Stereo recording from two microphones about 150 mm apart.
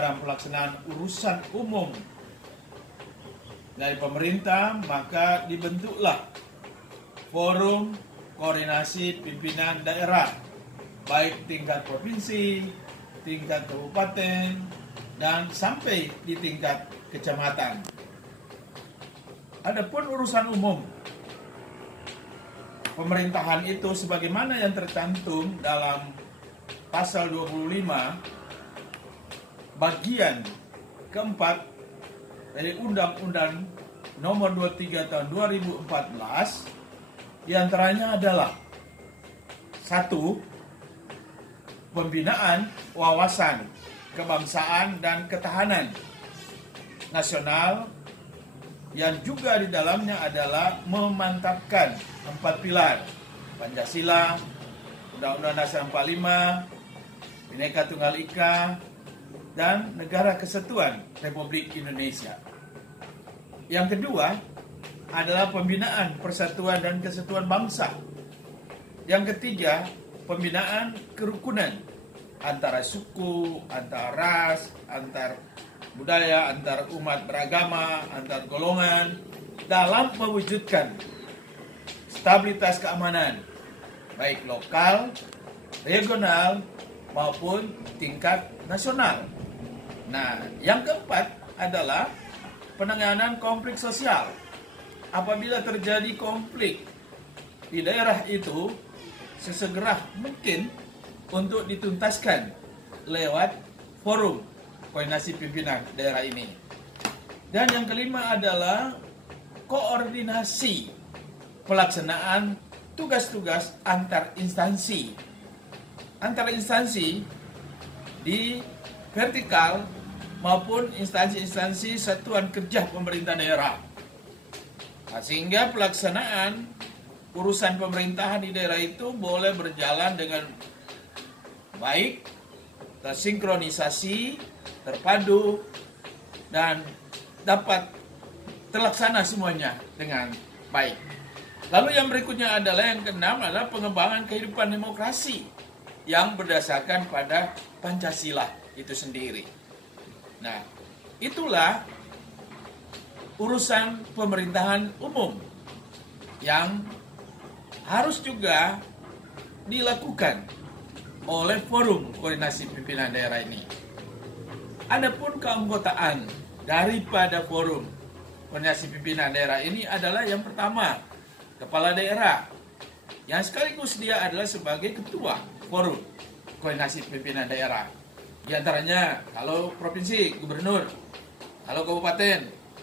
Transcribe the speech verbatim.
dalam pelaksanaan urusan umum dari pemerintah, maka dibentuklah forum koordinasi pimpinan daerah, baik tingkat provinsi, tingkat kabupaten, dan sampai di tingkat kecamatan. Adapun urusan umum pemerintahan itu sebagaimana yang tercantum dalam pasal dua puluh lima bagian keempat dari Undang-Undang Nomor dua puluh tiga Tahun dua ribu empat belas, diantaranya adalah satu, pembinaan wawasan kebangsaan dan ketahanan nasional, yang juga di dalamnya adalah memantapkan empat pilar Pancasila, Undang-Undang Dasar empat puluh lima, Bhinneka Tunggal Ika, dan Negara Kesatuan Republik Indonesia. Yang kedua adalah pembinaan persatuan dan kesatuan bangsa. Yang ketiga, pembinaan kerukunan antara suku, antar ras, antar budaya, antar umat beragama, antar golongan, dalam mewujudkan stabilitas keamanan, baik lokal, regional, maupun tingkat nasional. Nah, yang keempat adalah penanganan konflik sosial. Apabila terjadi konflik di daerah itu, sesegera mungkin untuk dituntaskan lewat forum koordinasi pimpinan daerah ini. Dan yang kelima adalah koordinasi pelaksanaan tugas-tugas antar instansi. Antar instansi di vertikal maupun instansi-instansi satuan kerja pemerintah daerah. Nah, sehingga pelaksanaan urusan pemerintahan di daerah itu boleh berjalan dengan baik, tersinkronisasi, terpadu, dan dapat terlaksana semuanya dengan baik. Lalu yang berikutnya adalah yang keenam adalah pengembangan kehidupan demokrasi yang berdasarkan pada Pancasila itu sendiri. Nah, itulah urusan pemerintahan umum yang harus juga dilakukan oleh forum koordinasi pimpinan daerah ini. Adapun keanggotaan daripada forum koordinasi pimpinan daerah ini adalah yang pertama, kepala daerah, yang sekaligus dia adalah sebagai ketua forum koordinasi pimpinan daerah. Di antaranya kalau provinsi, gubernur, kalau kabupaten,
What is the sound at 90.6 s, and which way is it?
A man's voice, 15° left (ahead or behind).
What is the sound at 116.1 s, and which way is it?
A man's voice, 10° left (ahead or behind).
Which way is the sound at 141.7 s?
10° left (ahead or behind).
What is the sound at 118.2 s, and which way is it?
A man's voice, 15° left (ahead or behind).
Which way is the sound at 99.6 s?
15° left (ahead or behind).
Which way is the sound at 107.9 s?
15° left (ahead or behind).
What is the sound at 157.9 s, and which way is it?
A man's voice, 10° left (ahead or behind).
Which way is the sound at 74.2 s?
15° left (ahead or behind).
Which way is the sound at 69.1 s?
10° left (ahead or behind).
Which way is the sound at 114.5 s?
15° left (ahead or behind).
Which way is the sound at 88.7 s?
15° left (ahead or behind).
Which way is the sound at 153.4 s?
15° left (ahead or behind).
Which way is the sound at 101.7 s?
15° left (ahead or behind).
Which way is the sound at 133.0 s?
10° left (ahead or behind).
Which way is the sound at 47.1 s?
15° left (ahead or behind).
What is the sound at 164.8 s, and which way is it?
Speech, 15° left (ahead or behind).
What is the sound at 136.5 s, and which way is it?
A man's voice, 10° left (ahead or behind).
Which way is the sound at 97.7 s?
15° left (ahead or behind).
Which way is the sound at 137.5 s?
10° left (ahead or behind).